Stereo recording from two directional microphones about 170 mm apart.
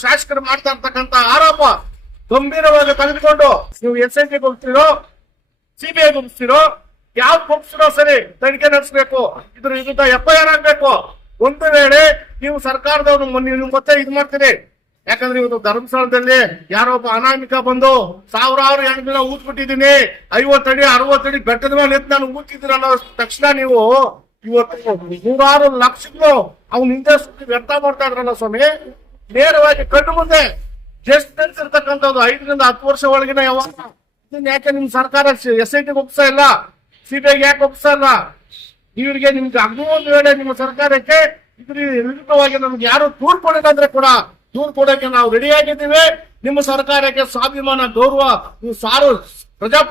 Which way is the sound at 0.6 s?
20° right (ahead or behind).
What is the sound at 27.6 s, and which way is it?
A man's voice, 20° right (ahead or behind).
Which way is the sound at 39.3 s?
15° right (ahead or behind).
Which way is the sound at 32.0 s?
15° right (ahead or behind).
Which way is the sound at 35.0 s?
15° right (ahead or behind).